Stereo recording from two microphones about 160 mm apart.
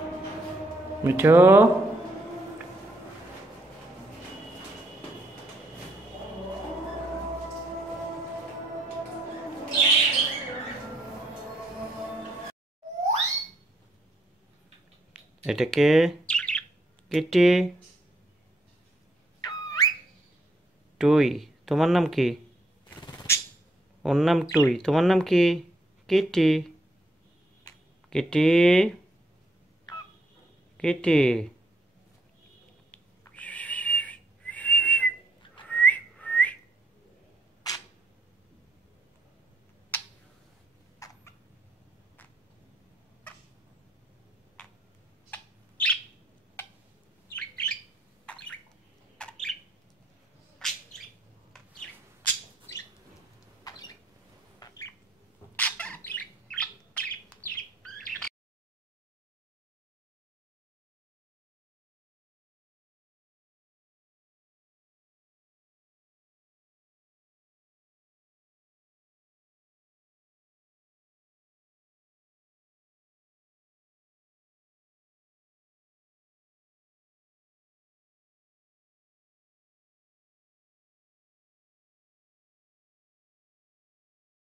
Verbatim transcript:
मिठो এটা কে কিটি টুই তোমার নাম কি ওর নাম টুই তোমার নাম কি কিটি কিটি কিটি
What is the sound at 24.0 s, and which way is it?
Speech, centre (ahead or behind).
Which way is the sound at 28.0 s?
5° left (ahead or behind).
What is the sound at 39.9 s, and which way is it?
Tick, 10° left (ahead or behind).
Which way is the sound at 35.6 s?
10° left (ahead or behind).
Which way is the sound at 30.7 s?
5° left (ahead or behind).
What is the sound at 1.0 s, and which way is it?
Speech, 15° right (ahead or behind).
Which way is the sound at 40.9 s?
20° left (ahead or behind).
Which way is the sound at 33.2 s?
10° left (ahead or behind).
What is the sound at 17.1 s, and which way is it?
Speech, centre (ahead or behind).